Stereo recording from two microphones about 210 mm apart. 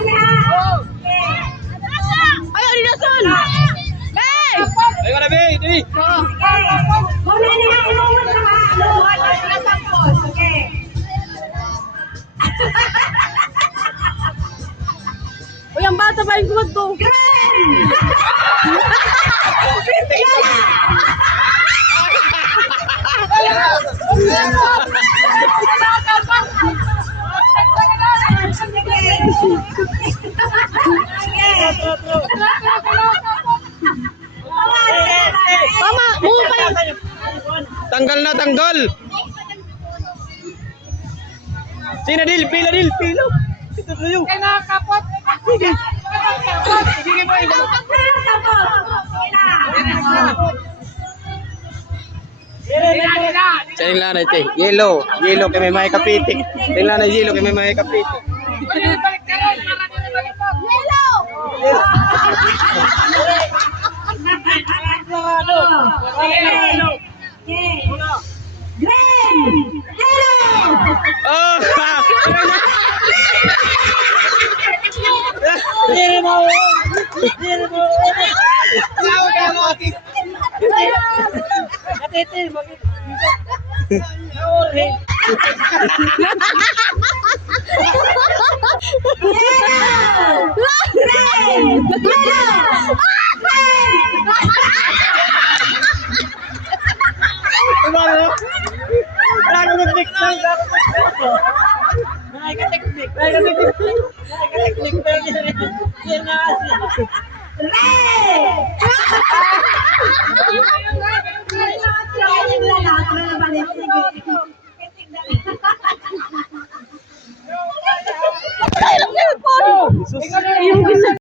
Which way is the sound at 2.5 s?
35° left (ahead or behind).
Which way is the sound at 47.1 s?
45° left (ahead or behind).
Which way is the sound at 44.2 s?
10° right (ahead or behind).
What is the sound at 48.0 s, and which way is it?
Female singing, 55° right (ahead or behind).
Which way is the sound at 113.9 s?
35° right (ahead or behind).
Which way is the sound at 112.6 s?
60° right (ahead or behind).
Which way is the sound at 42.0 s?
50° left (ahead or behind).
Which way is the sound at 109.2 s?
40° right (ahead or behind).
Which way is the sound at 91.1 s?
60° right (ahead or behind).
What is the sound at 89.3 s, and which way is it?
A child's voice, 60° right (ahead or behind).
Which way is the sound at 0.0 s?
55° right (ahead or behind).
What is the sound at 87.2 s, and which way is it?
Snicker, 40° left (ahead or behind).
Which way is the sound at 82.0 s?
Centre (ahead or behind).